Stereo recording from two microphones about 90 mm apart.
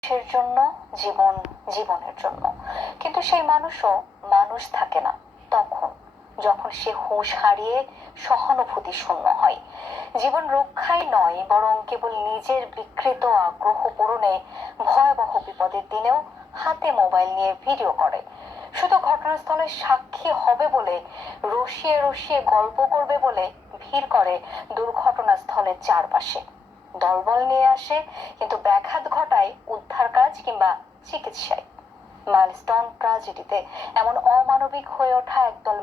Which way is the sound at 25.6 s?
40° right (ahead or behind).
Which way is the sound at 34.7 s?
45° right (ahead or behind).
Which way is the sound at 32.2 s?
40° right (ahead or behind).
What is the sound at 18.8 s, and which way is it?
A woman's voice, 45° right (ahead or behind).